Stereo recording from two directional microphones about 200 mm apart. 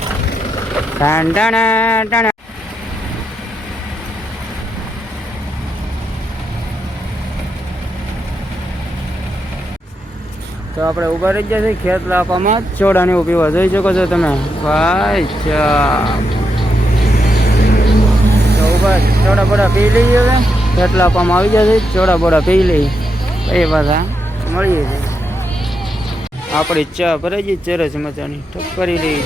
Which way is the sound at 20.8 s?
5° left (ahead or behind).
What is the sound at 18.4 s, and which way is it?
Vehicle, 55° right (ahead or behind).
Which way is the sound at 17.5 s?
55° left (ahead or behind).